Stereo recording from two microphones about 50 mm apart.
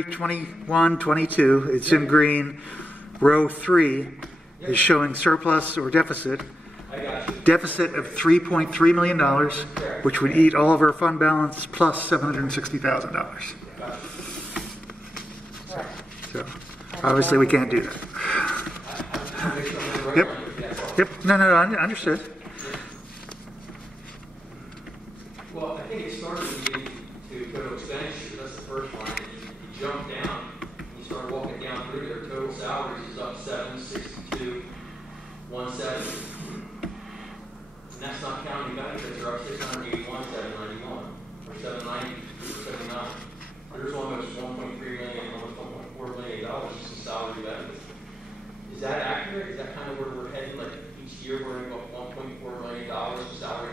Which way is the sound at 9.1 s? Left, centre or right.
Centre.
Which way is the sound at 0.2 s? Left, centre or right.
Left.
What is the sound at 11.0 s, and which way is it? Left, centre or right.
A man's voice, centre.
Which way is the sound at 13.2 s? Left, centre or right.
Centre.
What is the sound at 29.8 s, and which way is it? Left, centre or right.
Music, centre.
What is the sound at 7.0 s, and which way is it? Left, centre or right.
A man's voice, centre.